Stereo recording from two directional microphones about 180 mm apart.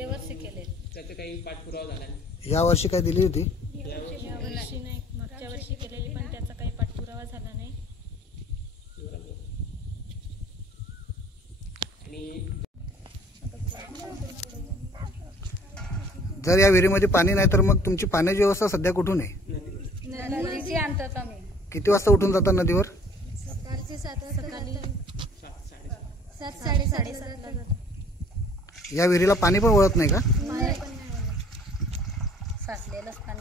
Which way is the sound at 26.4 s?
25° right (ahead or behind).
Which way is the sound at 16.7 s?
15° left (ahead or behind).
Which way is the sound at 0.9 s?
60° left (ahead or behind).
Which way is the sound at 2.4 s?
35° left (ahead or behind).